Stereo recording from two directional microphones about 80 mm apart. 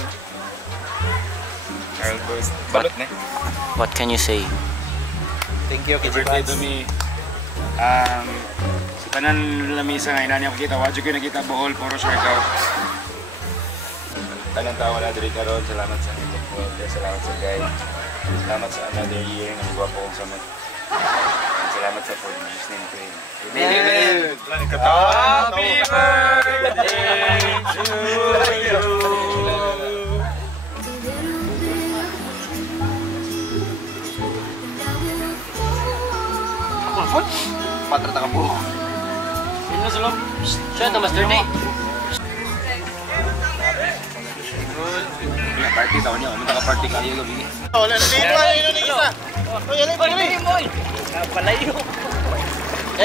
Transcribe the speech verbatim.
But what can you say? Thank you, Happy birthday to me. Um, sa tanan lamisa nga inani ako kita, wadyo ko nakita bohol, puro shortout. Talang tawa na diri karon, salamat sa inyong kwento, salamat sa guide. Salamat sa another year ng gwapo kong samat. Salamat sa food news name ko yun. Amen! Happy birthday to you! Food? Patrata ka po. Sino sa loob? Siya ito, Master D. Party tao niya. May naka-party kayo gabi. Wala na dito. Wala na isa. Wala na isa. Palayo.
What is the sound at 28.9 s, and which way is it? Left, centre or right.
Music, left.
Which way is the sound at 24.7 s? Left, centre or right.
Centre.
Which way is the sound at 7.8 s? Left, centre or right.
Centre.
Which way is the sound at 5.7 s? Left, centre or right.
Left.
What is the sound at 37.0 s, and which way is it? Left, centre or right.
Speech, centre.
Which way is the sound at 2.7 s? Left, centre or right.
Centre.